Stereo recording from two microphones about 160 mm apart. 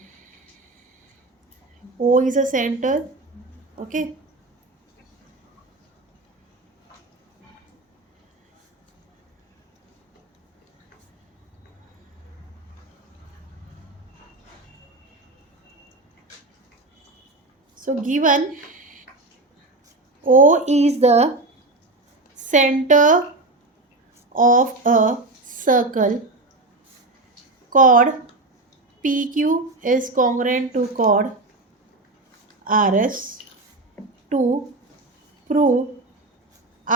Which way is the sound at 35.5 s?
55° right (ahead or behind).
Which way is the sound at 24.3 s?
60° right (ahead or behind).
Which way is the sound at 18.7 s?
55° right (ahead or behind).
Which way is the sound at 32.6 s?
60° right (ahead or behind).